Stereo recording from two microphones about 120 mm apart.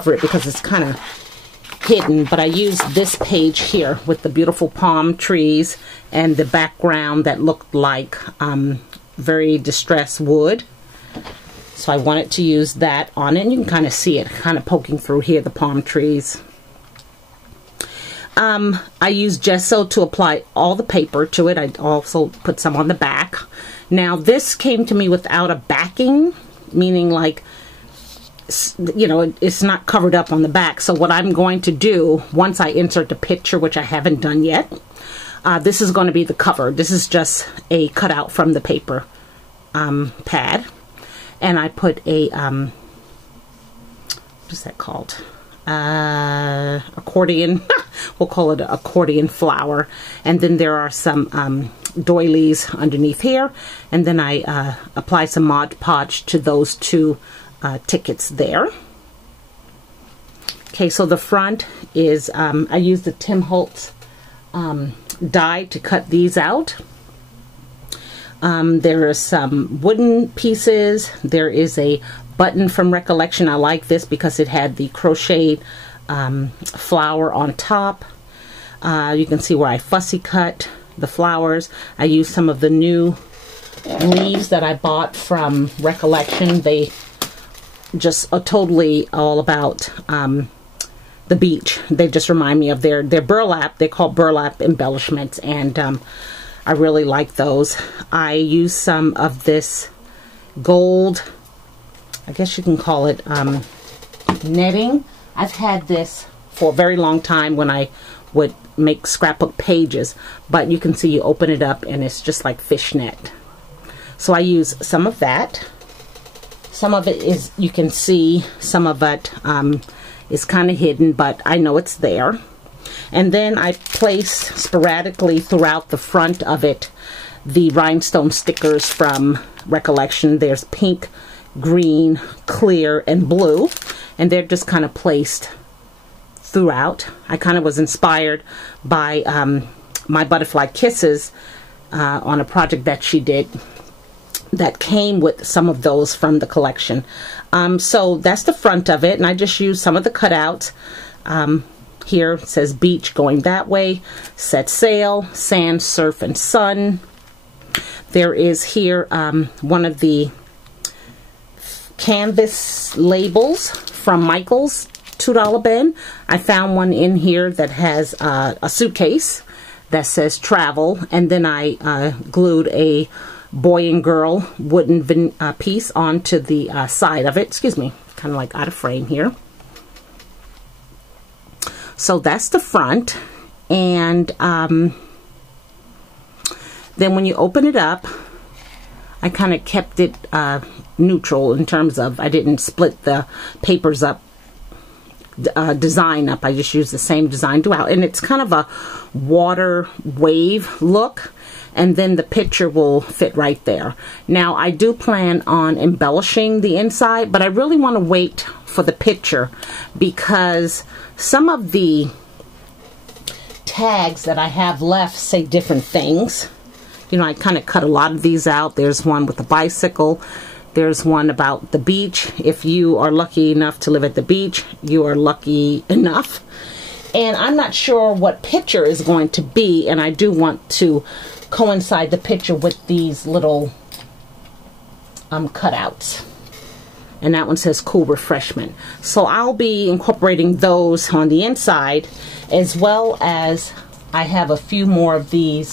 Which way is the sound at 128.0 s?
20° left (ahead or behind).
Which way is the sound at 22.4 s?
30° left (ahead or behind).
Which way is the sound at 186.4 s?
25° left (ahead or behind).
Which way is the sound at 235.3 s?
30° left (ahead or behind).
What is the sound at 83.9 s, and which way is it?
Speech, 10° left (ahead or behind).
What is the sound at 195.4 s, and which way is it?
Speech, 25° left (ahead or behind).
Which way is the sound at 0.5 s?
40° left (ahead or behind).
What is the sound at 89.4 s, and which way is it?
Speech, 30° left (ahead or behind).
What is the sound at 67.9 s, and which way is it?
Speech, 30° left (ahead or behind).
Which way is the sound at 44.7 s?
30° left (ahead or behind).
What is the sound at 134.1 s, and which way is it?
Speech, 30° left (ahead or behind).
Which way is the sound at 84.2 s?
35° left (ahead or behind).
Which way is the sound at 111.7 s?
25° left (ahead or behind).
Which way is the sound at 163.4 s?
25° left (ahead or behind).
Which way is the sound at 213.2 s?
35° left (ahead or behind).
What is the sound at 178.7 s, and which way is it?
Speech, 20° left (ahead or behind).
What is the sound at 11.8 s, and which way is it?
Speech, 40° left (ahead or behind).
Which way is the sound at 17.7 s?
30° left (ahead or behind).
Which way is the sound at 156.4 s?
30° left (ahead or behind).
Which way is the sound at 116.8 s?
35° left (ahead or behind).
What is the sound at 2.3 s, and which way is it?
Speech, 40° left (ahead or behind).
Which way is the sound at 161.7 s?
30° left (ahead or behind).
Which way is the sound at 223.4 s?
30° left (ahead or behind).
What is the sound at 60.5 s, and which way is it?
Speech, 25° left (ahead or behind).